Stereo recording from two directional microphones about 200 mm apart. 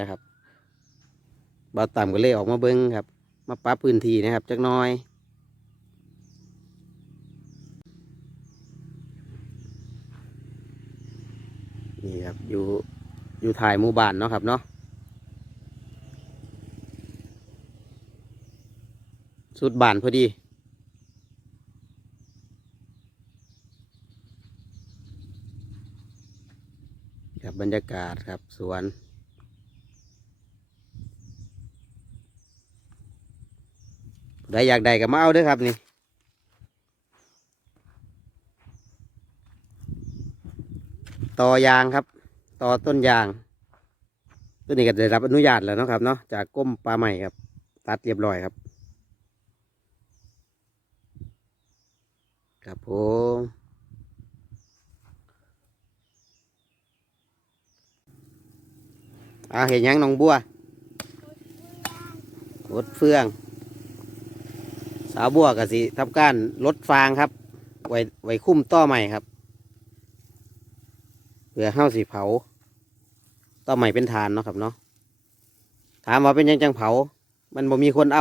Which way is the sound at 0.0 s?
5° left (ahead or behind).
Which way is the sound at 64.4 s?
40° right (ahead or behind).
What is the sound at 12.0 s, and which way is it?
Speech, 15° left (ahead or behind).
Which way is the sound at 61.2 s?
Centre (ahead or behind).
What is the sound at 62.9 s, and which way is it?
A man's voice, centre (ahead or behind).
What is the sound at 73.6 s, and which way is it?
A man's voice, centre (ahead or behind).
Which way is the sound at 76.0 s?
Centre (ahead or behind).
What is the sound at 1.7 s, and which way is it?
A man's voice, centre (ahead or behind).